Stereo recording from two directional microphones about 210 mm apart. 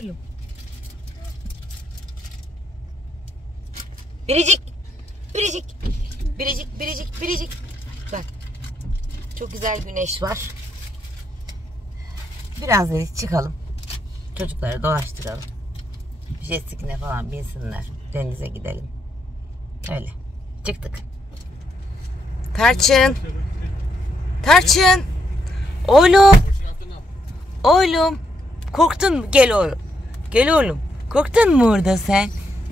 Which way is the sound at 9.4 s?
40° right (ahead or behind).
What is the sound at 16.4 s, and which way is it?
Speech, 10° right (ahead or behind).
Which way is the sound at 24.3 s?
Centre (ahead or behind).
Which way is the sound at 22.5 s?
5° left (ahead or behind).